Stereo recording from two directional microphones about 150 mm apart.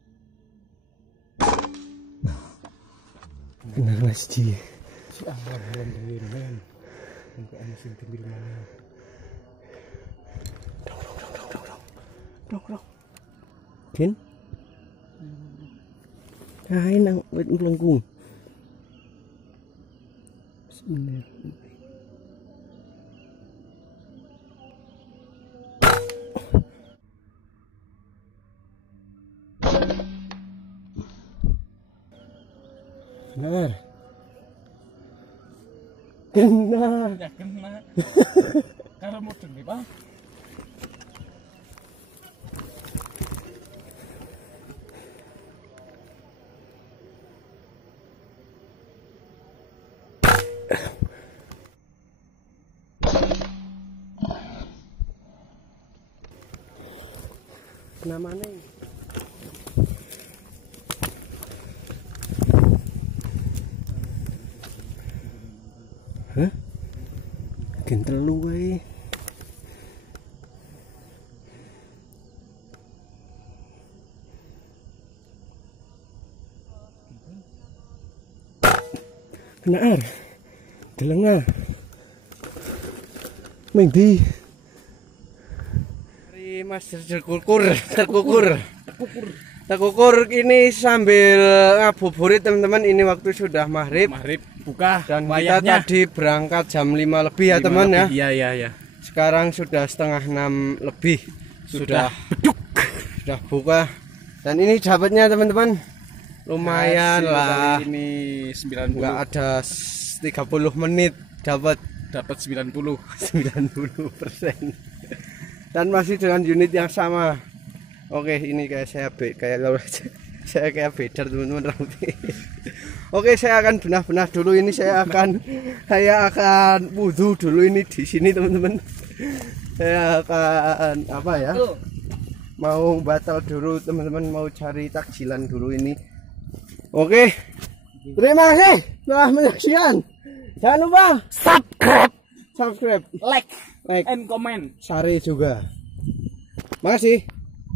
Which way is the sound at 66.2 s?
85° left.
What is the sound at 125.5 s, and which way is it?
Speech, 25° right (ahead or behind).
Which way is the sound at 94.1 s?
Centre (ahead or behind).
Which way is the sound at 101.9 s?
Centre (ahead or behind).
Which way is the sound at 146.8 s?
45° left (ahead or behind).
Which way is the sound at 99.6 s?
25° left (ahead or behind).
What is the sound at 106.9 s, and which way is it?
Speech, 40° left (ahead or behind).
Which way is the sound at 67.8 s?
90° left.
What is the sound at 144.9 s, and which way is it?
Speech, 40° left (ahead or behind).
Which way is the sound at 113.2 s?
35° left (ahead or behind).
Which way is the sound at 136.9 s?
15° left (ahead or behind).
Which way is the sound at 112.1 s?
15° left (ahead or behind).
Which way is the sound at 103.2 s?
35° left (ahead or behind).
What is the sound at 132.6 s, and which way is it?
Speech, 10° right (ahead or behind).